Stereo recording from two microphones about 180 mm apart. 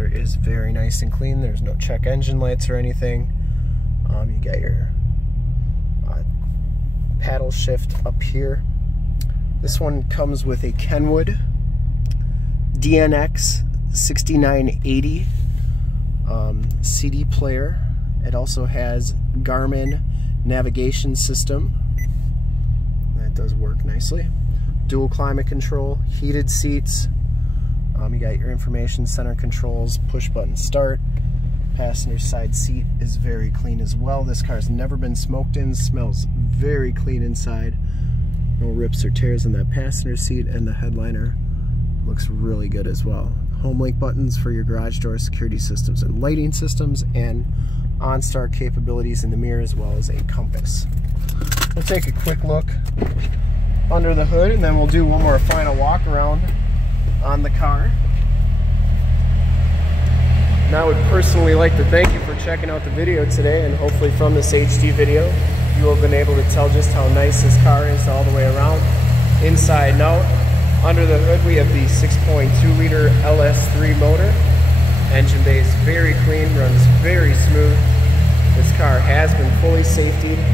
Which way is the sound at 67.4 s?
10° left (ahead or behind).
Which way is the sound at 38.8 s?
Centre (ahead or behind).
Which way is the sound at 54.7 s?
50° left (ahead or behind).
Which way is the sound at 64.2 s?
15° left (ahead or behind).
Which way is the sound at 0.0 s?
10° left (ahead or behind).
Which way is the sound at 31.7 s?
25° left (ahead or behind).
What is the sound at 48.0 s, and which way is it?
Speech, 20° left (ahead or behind).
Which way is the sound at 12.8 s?
45° left (ahead or behind).